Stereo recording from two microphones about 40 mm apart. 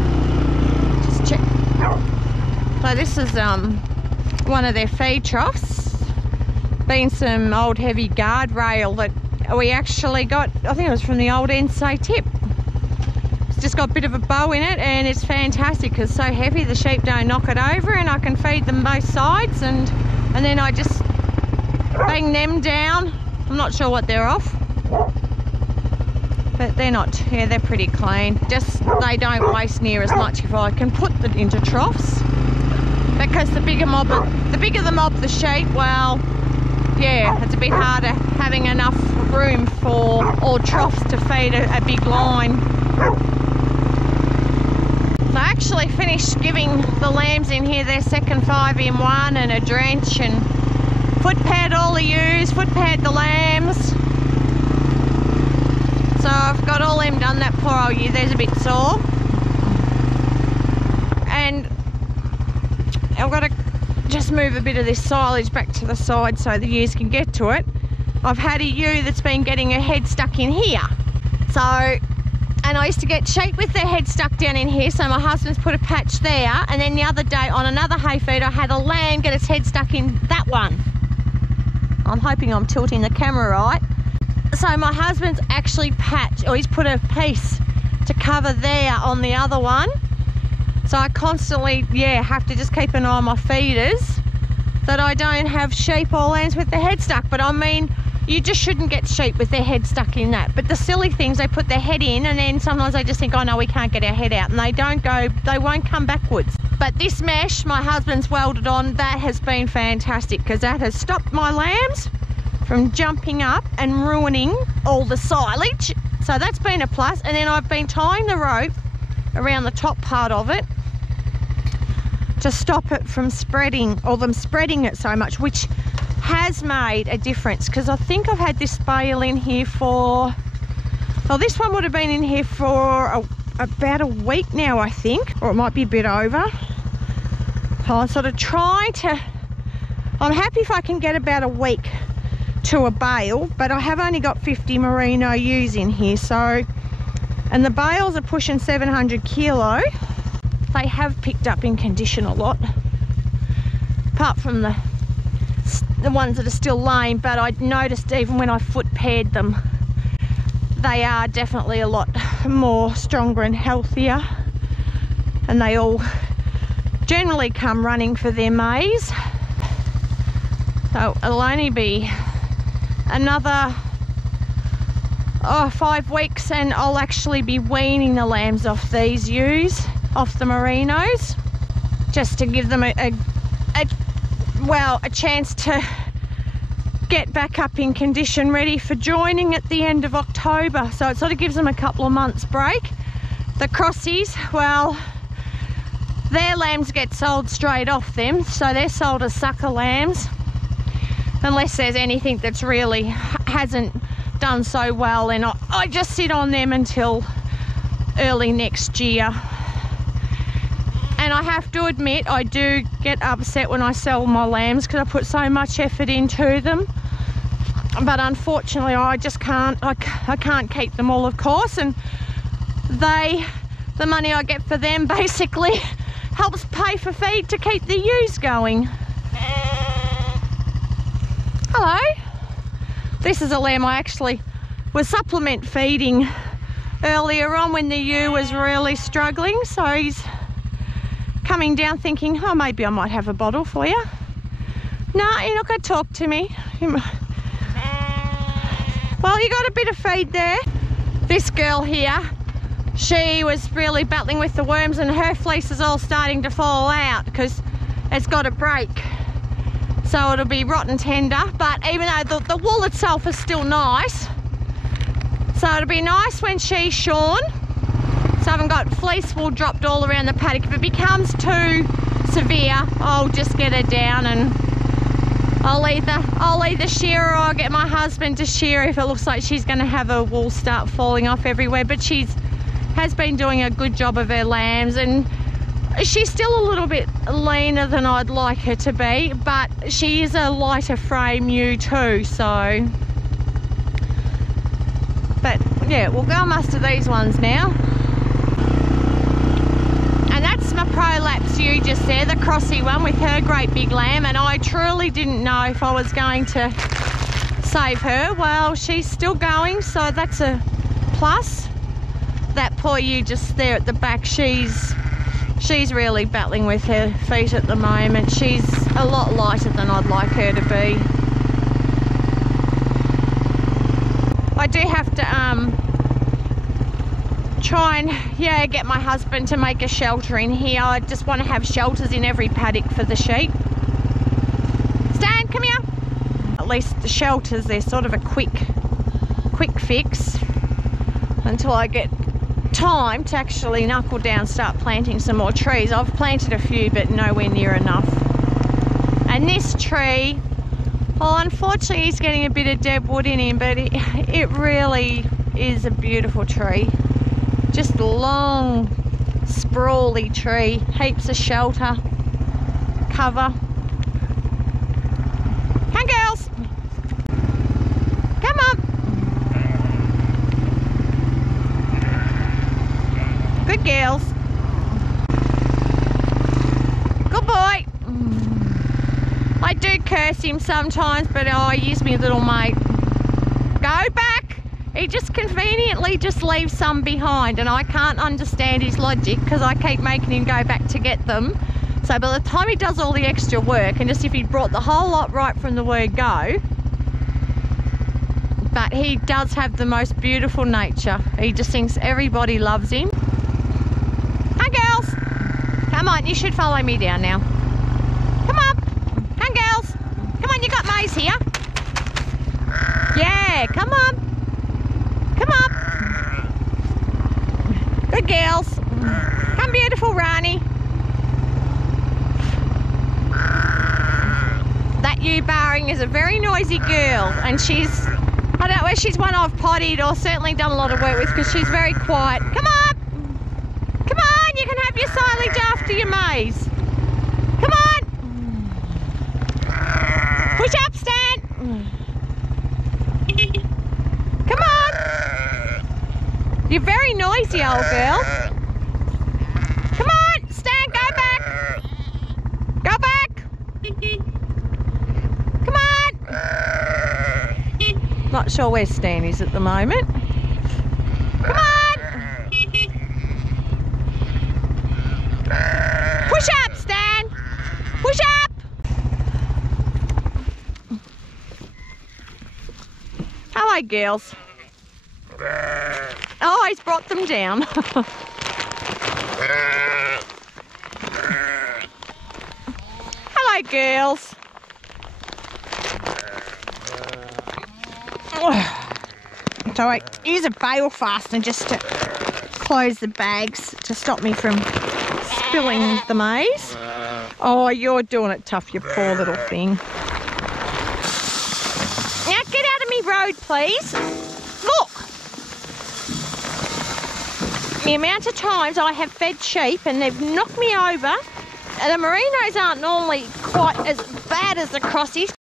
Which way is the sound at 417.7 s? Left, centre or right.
Centre.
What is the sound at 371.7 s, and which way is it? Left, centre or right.
Vehicle, left.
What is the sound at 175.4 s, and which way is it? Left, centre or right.
Speech, centre.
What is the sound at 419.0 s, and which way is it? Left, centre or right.
Sheep, left.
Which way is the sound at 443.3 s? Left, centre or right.
Left.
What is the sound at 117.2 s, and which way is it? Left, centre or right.
Speech, centre.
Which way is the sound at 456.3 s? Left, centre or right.
Centre.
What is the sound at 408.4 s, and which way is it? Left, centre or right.
Vehicle, centre.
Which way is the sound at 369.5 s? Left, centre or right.
Left.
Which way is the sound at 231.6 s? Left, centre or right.
Centre.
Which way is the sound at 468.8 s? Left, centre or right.
Centre.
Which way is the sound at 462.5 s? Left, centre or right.
Left.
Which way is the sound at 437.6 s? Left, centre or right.
Centre.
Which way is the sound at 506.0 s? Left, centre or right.
Centre.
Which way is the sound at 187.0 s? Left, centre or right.
Centre.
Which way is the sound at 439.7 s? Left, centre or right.
Left.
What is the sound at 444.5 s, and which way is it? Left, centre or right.
Vehicle, centre.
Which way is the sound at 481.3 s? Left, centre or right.
Left.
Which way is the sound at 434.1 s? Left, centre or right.
Centre.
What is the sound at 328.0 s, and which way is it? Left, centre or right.
Speech, centre.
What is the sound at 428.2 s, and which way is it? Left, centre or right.
Vehicle, left.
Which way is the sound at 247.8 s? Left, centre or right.
Left.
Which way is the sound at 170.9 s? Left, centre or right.
Centre.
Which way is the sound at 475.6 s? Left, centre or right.
Left.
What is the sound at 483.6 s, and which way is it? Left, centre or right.
Speech, centre.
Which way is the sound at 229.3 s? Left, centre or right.
Left.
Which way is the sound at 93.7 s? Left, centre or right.
Centre.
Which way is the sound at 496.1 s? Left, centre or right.
Centre.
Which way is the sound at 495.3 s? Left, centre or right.
Left.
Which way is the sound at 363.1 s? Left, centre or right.
Centre.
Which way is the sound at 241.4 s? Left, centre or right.
Centre.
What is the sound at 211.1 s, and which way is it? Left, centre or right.
Speech, centre.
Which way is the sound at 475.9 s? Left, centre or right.
Centre.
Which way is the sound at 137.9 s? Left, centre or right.
Centre.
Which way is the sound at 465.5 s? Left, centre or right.
Right.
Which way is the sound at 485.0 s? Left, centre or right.
Left.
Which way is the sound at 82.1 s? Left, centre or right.
Centre.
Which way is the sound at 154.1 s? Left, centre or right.
Centre.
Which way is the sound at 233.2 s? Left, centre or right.
Centre.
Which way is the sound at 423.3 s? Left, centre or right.
Left.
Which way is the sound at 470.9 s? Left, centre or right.
Left.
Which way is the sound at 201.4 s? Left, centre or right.
Centre.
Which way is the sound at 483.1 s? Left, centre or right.
Centre.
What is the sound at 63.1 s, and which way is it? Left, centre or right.
Speech, centre.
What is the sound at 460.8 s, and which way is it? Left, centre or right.
Vehicle, centre.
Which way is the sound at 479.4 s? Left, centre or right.
Centre.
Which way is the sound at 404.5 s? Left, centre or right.
Centre.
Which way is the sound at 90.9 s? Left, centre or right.
Centre.